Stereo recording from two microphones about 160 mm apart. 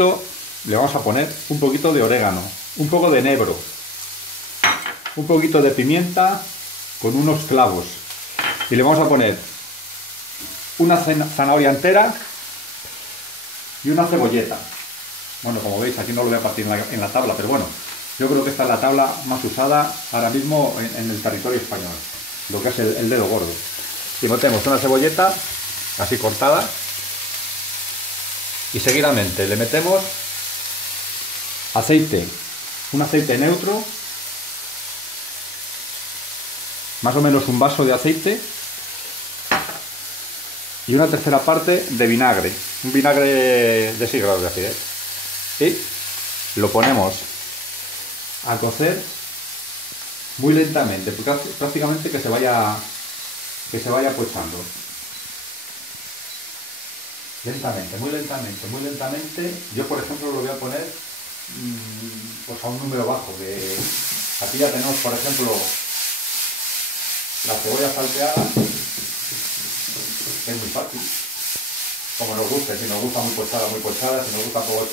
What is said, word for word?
Le vamos a poner un poquito de orégano, un poco de enebro, un poquito de pimienta con unos clavos. Y le vamos a poner una zanahoria entera y una cebolleta. Bueno, como veis, aquí no lo voy a partir en la, en la tabla, pero bueno, yo creo que esta es la tabla más usada ahora mismo en, en el territorio español, lo que es el, el dedo gordo. Y metemos una cebolleta así cortada y seguidamente le metemos aceite, un aceite neutro, más o menos un vaso de aceite y una tercera parte de vinagre, un vinagre de seis grados de acidez. Y lo ponemos a cocer muy lentamente, prácticamente que se vaya que se vaya pochando. Lentamente, muy lentamente, muy lentamente. Yo, por ejemplo, lo voy a poner mmm, pues a un número bajo. De... Aquí ya tenemos, por ejemplo, la cebolla salteada, que es muy fácil. Como nos guste, si nos gusta muy pochada, muy pochada, si nos gusta poco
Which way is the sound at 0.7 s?
40° left (ahead or behind).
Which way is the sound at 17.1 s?
60° left (ahead or behind).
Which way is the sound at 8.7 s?
50° left (ahead or behind).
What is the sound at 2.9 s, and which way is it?
Speech, 50° left (ahead or behind).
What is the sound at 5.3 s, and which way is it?
Speech, 45° left (ahead or behind).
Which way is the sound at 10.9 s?
55° left (ahead or behind).